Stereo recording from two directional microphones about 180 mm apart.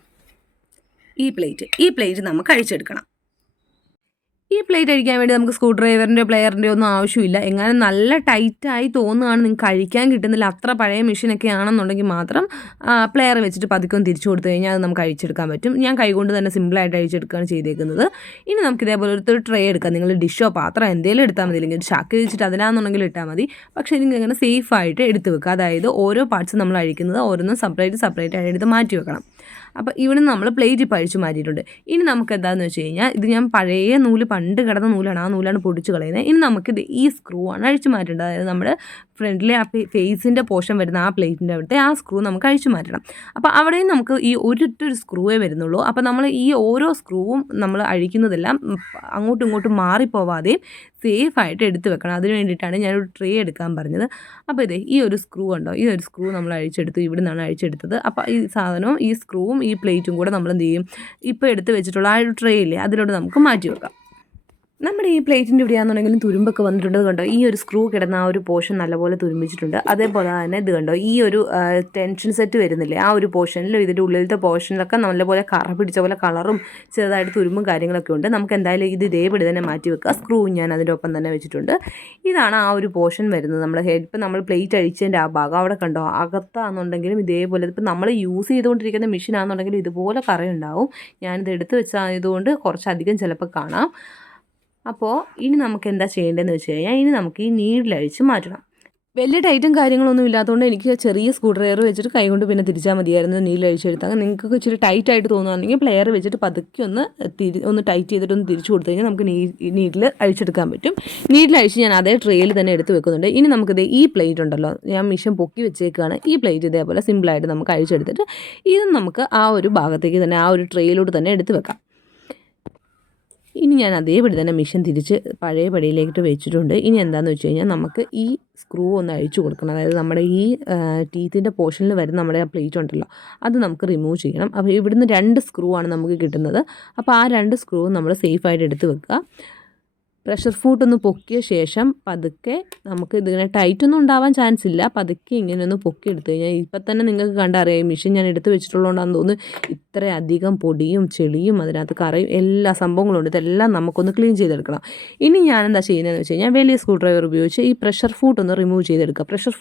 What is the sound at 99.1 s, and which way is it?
A woman's voice, 20° left (ahead or behind).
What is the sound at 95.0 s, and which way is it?
Speech, 5° left (ahead or behind).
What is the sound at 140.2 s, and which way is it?
Speech, 20° left (ahead or behind).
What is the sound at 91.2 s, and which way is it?
Speech, 5° left (ahead or behind).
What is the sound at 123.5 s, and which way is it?
Speech, 25° left (ahead or behind).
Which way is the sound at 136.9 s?
25° left (ahead or behind).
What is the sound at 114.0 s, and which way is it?
Speech, 20° left (ahead or behind).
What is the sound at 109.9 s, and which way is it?
A woman's voice, 10° left (ahead or behind).